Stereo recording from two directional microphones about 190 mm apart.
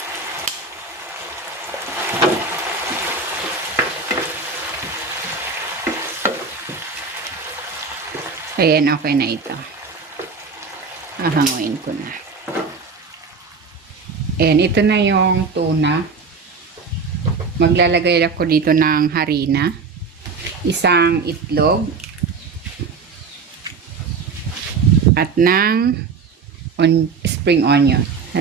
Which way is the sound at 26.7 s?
65° right (ahead or behind).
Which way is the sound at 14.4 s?
60° right (ahead or behind).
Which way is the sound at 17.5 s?
65° right (ahead or behind).